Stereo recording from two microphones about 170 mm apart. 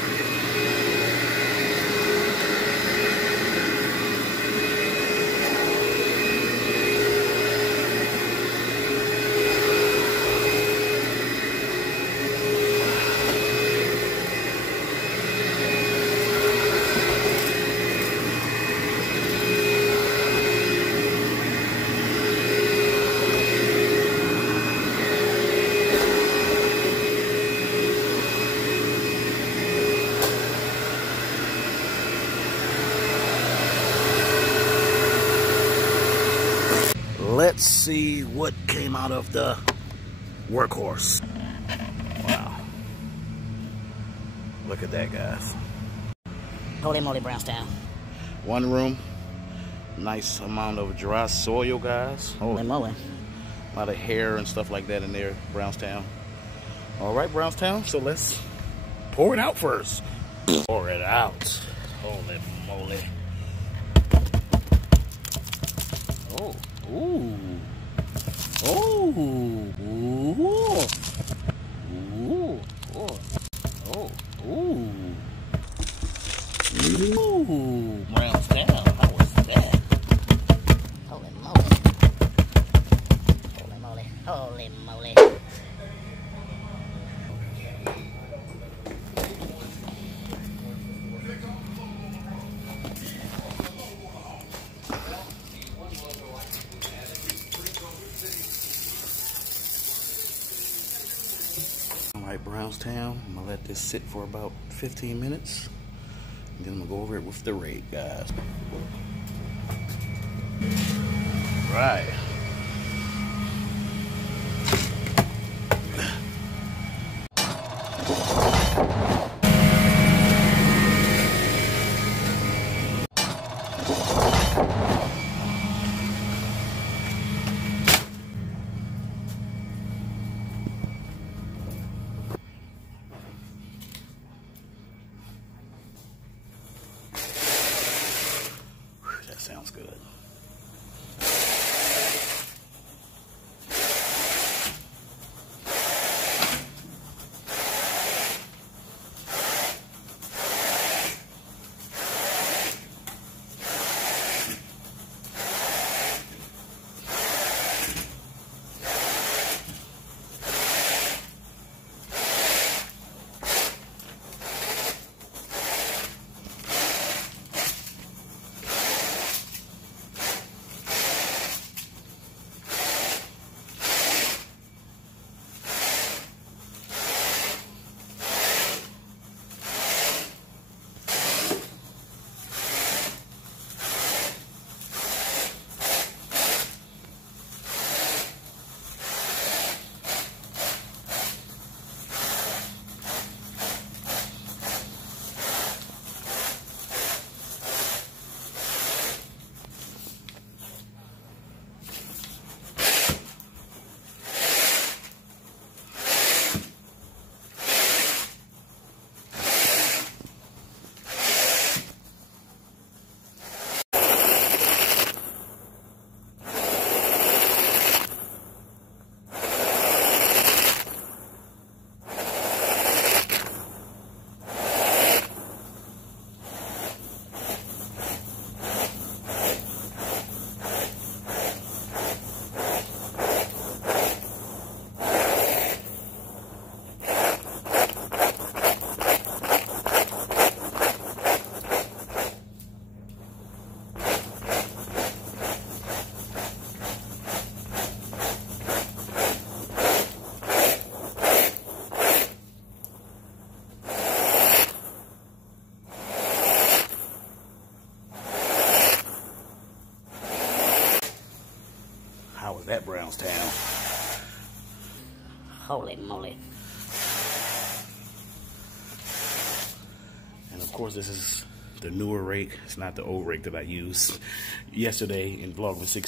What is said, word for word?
Let's see what came out of the Workhorse. Wow. Look at that, guys. Holy moly, Brownstown. One room. Nice amount of dry soil, guys. Holy moly. A lot of hair and stuff like that in there, Brownstown. All right, Brownstown. So let's pour it out first. Pour it out. Holy moly. Oh. Ooh. Oh. Ooh. Ooh. Oh. Oh. Ooh. Ooh. Brownstown. How was that? Holy moly. Holy moly. Holy moly. Brownstown. I'm gonna let this sit for about fifteen minutes, and then I'm gonna go over it with the rake, guys. Right. Sounds good. How was that, Brownstown? Holy moly. And of course, this is the newer rake. It's not the old rake that I used yesterday in Vlogmas sixteen.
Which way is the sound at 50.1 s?
10° right (ahead or behind).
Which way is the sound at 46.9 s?
15° left (ahead or behind).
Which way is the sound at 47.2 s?
Centre (ahead or behind).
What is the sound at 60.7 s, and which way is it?
Speech, 30° left (ahead or behind).